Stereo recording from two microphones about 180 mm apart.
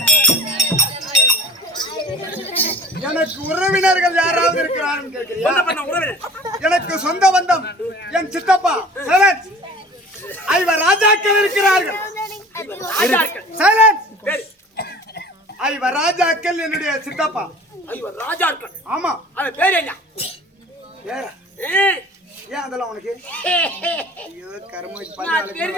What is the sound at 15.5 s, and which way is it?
A man's voice, 5° right (ahead or behind).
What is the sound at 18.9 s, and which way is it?
A man's voice, 5° right (ahead or behind).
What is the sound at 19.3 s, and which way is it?
Speech, 10° left (ahead or behind).